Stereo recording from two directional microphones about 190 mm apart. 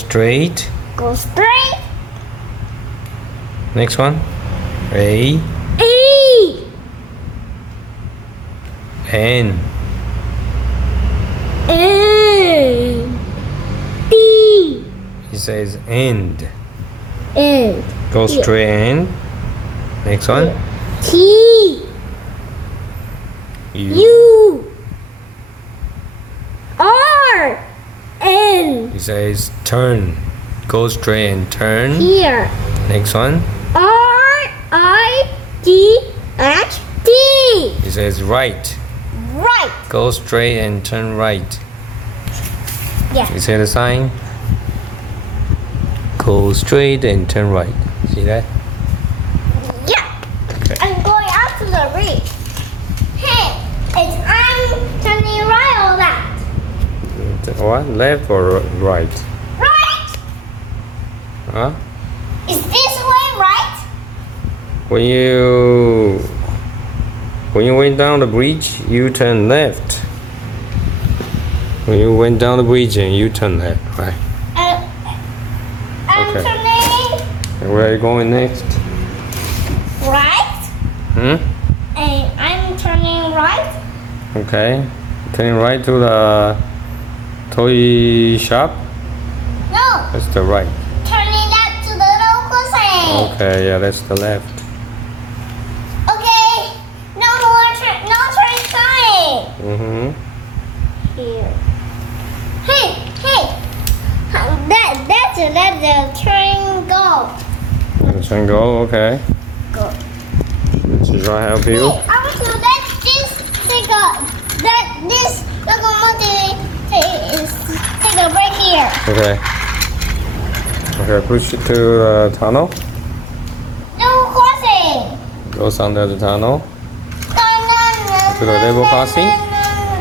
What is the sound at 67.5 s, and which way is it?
Speech, 10° left (ahead or behind).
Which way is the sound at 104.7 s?
40° right (ahead or behind).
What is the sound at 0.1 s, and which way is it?
Speech, 5° right (ahead or behind).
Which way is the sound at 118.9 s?
5° right (ahead or behind).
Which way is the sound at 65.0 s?
10° left (ahead or behind).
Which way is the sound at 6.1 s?
15° left (ahead or behind).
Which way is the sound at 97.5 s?
25° right (ahead or behind).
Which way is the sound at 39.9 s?
5° right (ahead or behind).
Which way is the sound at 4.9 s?
Centre (ahead or behind).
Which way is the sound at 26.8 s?
15° left (ahead or behind).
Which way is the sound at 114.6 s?
30° right (ahead or behind).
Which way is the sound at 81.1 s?
10° left (ahead or behind).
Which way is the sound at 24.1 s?
15° left (ahead or behind).